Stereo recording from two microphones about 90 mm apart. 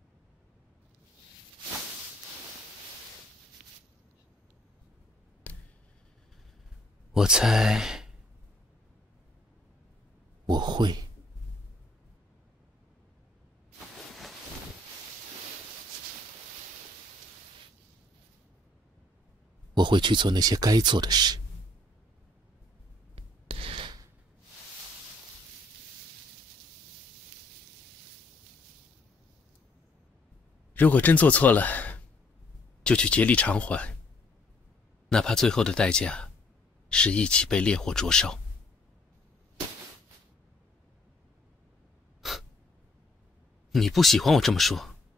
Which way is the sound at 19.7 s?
60° right (ahead or behind).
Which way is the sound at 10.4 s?
55° right (ahead or behind).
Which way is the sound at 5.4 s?
15° left (ahead or behind).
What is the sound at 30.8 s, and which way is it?
Speech, 20° left (ahead or behind).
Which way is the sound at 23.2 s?
90° right.